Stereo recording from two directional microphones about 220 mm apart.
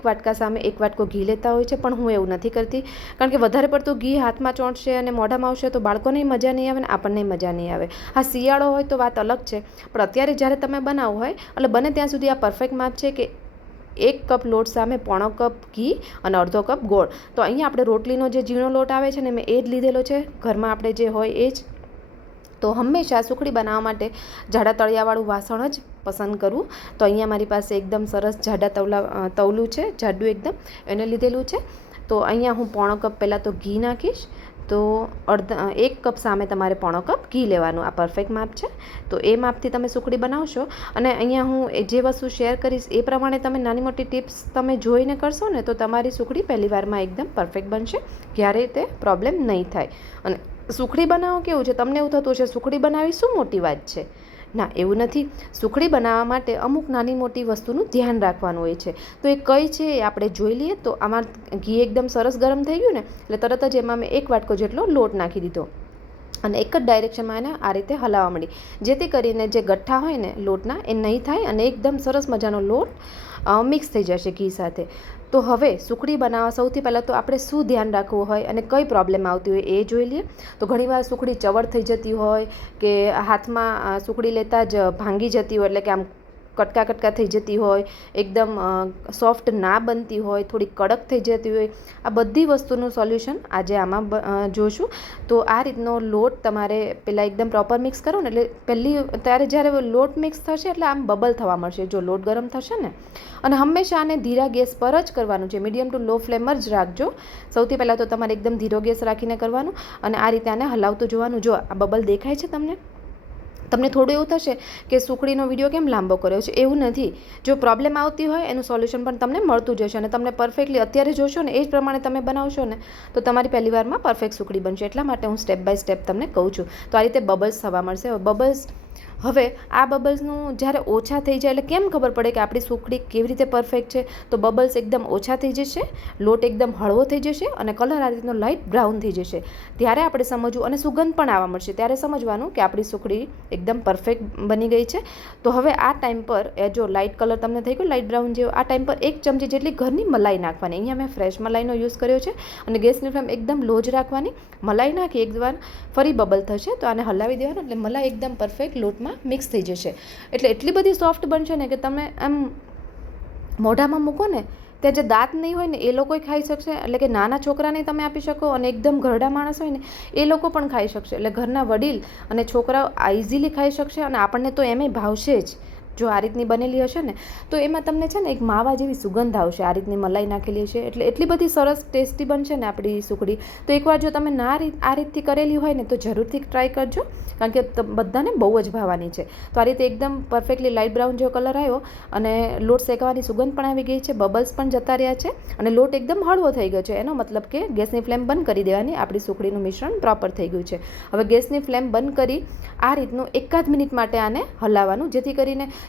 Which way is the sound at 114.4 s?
5° right (ahead or behind).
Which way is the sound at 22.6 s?
5° right (ahead or behind).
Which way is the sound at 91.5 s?
5° right (ahead or behind).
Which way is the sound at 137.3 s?
Centre (ahead or behind).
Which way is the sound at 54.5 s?
Centre (ahead or behind).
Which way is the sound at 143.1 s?
25° left (ahead or behind).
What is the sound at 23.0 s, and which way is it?
A woman's voice, 5° right (ahead or behind).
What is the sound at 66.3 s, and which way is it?
A woman's voice, 10° right (ahead or behind).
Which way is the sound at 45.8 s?
5° right (ahead or behind).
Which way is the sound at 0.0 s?
5° right (ahead or behind).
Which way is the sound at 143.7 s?
5° right (ahead or behind).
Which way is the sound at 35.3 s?
5° right (ahead or behind).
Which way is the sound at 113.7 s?
5° right (ahead or behind).